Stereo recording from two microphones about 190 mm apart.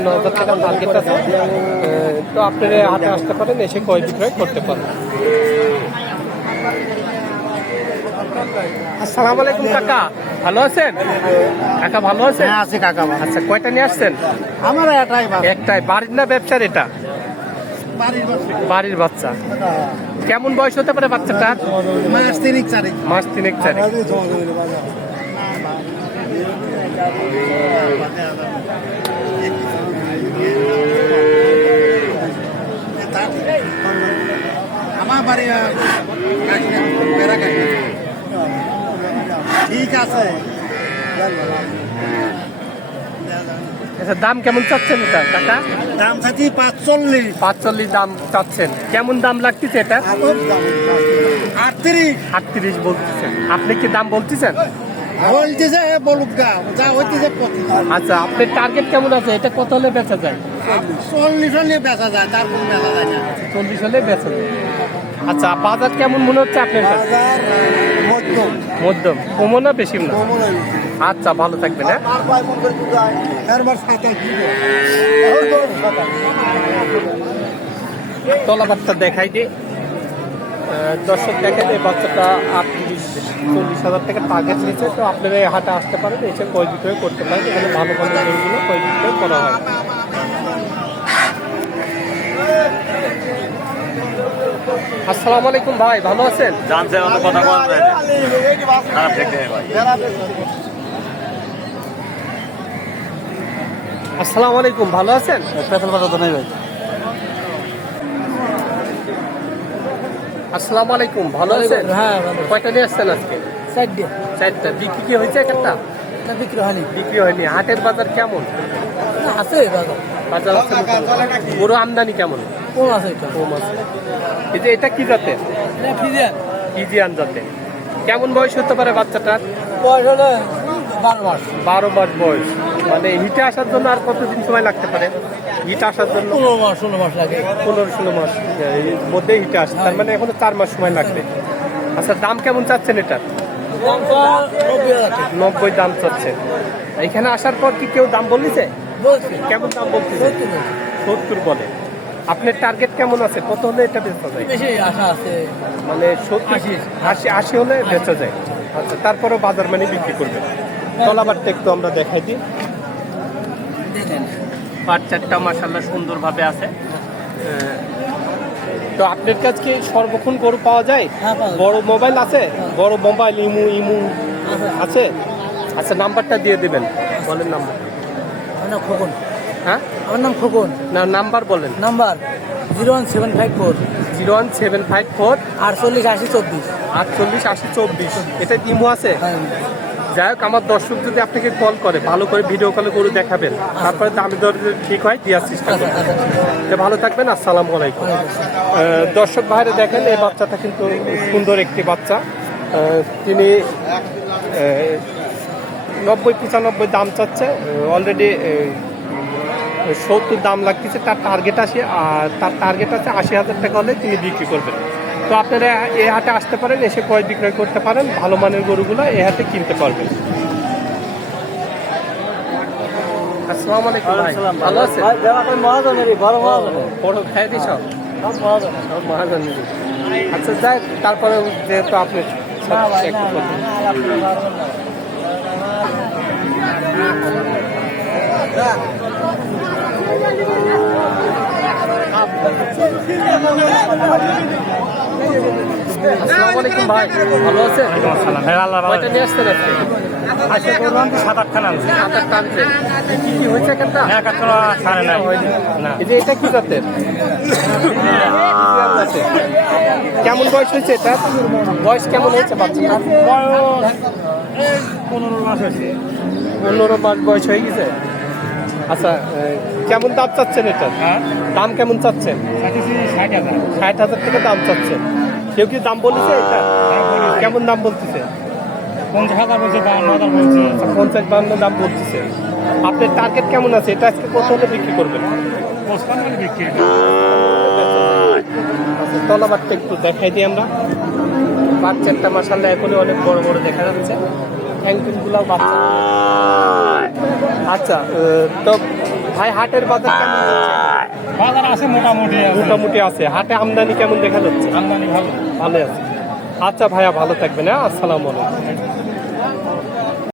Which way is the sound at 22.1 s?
55° right (ahead or behind).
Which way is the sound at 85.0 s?
15° left (ahead or behind).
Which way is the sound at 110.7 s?
15° left (ahead or behind).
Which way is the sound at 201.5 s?
10° left (ahead or behind).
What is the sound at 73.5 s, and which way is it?
Speech, 55° right (ahead or behind).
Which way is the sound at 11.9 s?
10° left (ahead or behind).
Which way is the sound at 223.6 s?
15° left (ahead or behind).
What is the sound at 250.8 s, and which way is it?
Speech, 15° left (ahead or behind).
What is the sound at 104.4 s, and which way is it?
Speech, 20° left (ahead or behind).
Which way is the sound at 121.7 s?
20° left (ahead or behind).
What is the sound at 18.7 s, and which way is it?
Speech, 5° left (ahead or behind).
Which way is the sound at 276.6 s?
25° left (ahead or behind).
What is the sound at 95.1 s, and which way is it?
Speech, 10° left (ahead or behind).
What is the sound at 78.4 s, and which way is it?
Speech, 20° left (ahead or behind).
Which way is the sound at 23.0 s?
10° left (ahead or behind).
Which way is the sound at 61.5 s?
60° right (ahead or behind).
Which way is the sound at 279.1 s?
45° left (ahead or behind).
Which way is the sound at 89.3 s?
15° left (ahead or behind).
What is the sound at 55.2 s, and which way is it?
A man's voice, 50° right (ahead or behind).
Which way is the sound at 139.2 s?
15° left (ahead or behind).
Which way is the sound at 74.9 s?
60° left (ahead or behind).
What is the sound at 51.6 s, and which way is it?
Speech, 65° right (ahead or behind).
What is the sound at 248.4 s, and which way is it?
Speech, 10° left (ahead or behind).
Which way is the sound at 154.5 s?
45° left (ahead or behind).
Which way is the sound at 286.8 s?
50° left (ahead or behind).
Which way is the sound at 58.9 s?
20° right (ahead or behind).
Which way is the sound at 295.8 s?
40° left (ahead or behind).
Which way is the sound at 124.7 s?
10° left (ahead or behind).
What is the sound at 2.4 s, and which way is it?
Speech, 5° left (ahead or behind).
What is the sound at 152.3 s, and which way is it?
Speech, 10° left (ahead or behind).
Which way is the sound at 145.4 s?
10° left (ahead or behind).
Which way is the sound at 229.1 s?
15° left (ahead or behind).